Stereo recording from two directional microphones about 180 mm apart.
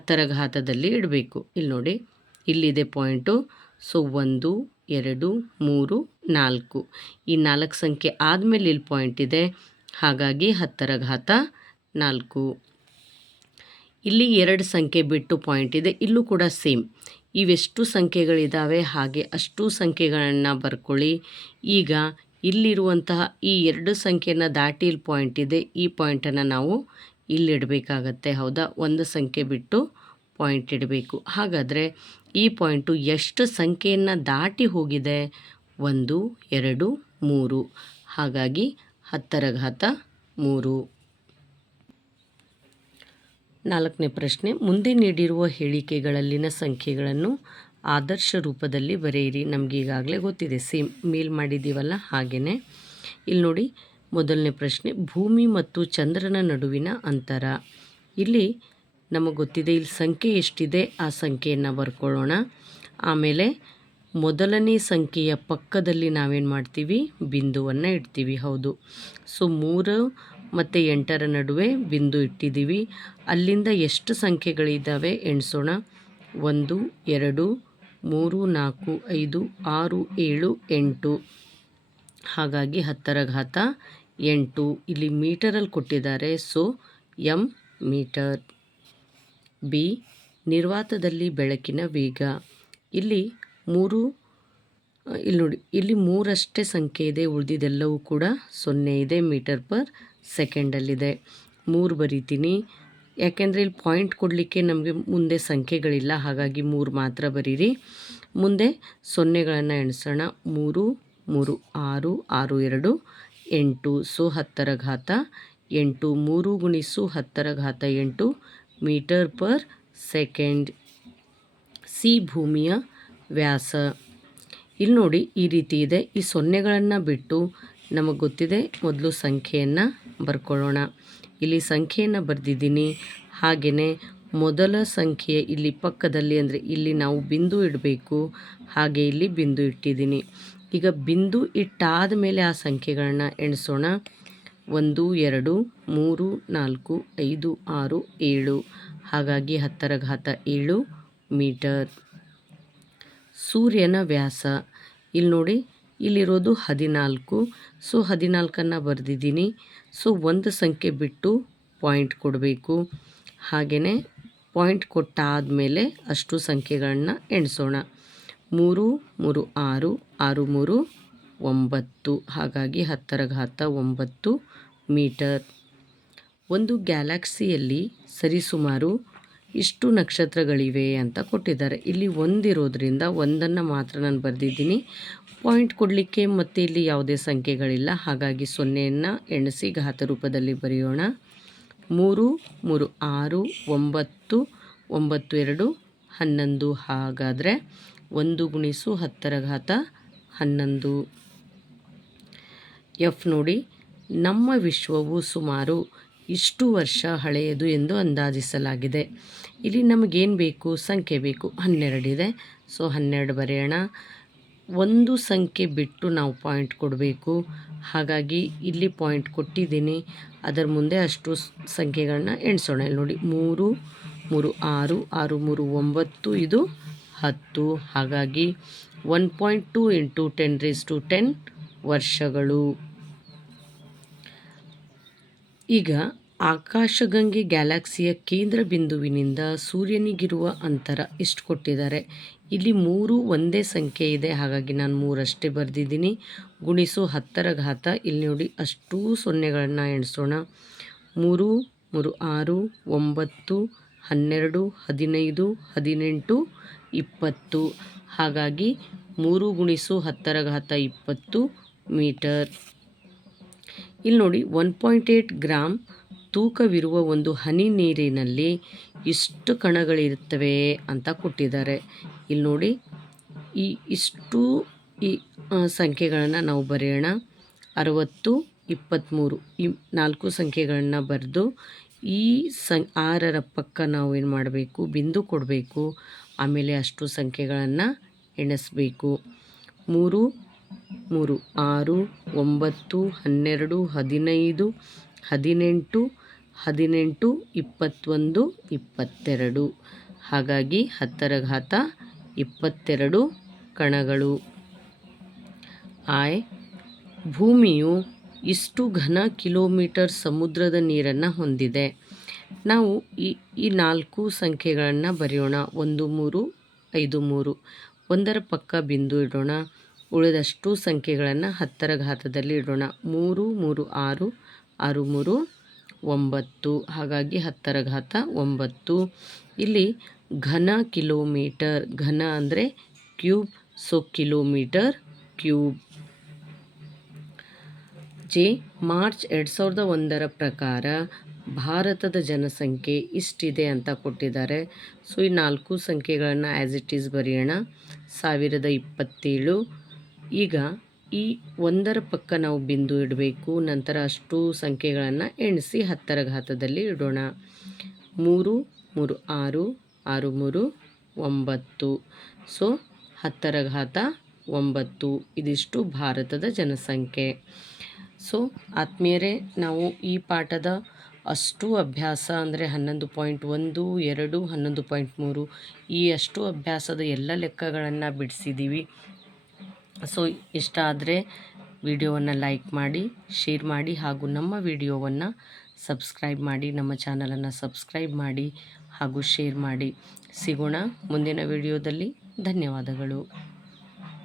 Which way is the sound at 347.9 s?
5° right (ahead or behind).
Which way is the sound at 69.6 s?
Centre (ahead or behind).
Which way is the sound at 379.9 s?
5° left (ahead or behind).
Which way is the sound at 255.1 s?
5° right (ahead or behind).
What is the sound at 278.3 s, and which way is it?
Speech, centre (ahead or behind).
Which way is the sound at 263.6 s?
5° right (ahead or behind).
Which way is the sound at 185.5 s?
Centre (ahead or behind).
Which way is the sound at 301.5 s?
Centre (ahead or behind).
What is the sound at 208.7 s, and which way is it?
Speech, centre (ahead or behind).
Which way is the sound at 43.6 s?
Centre (ahead or behind).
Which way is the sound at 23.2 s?
5° right (ahead or behind).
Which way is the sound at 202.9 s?
Centre (ahead or behind).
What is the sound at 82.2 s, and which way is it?
Speech, centre (ahead or behind).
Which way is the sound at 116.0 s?
Centre (ahead or behind).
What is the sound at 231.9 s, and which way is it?
Speech, centre (ahead or behind).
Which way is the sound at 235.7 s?
Centre (ahead or behind).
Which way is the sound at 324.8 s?
5° right (ahead or behind).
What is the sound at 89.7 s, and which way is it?
Speech, 5° right (ahead or behind).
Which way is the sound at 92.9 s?
Centre (ahead or behind).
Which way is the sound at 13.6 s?
5° right (ahead or behind).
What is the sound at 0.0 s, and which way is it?
Speech, 5° right (ahead or behind).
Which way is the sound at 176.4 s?
5° right (ahead or behind).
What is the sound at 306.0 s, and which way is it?
Speech, 5° right (ahead or behind).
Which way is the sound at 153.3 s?
5° right (ahead or behind).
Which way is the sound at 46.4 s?
Centre (ahead or behind).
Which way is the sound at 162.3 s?
5° right (ahead or behind).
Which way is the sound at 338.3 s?
5° right (ahead or behind).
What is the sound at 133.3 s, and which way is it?
Speech, 5° right (ahead or behind).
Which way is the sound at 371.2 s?
5° right (ahead or behind).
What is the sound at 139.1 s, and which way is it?
Speech, centre (ahead or behind).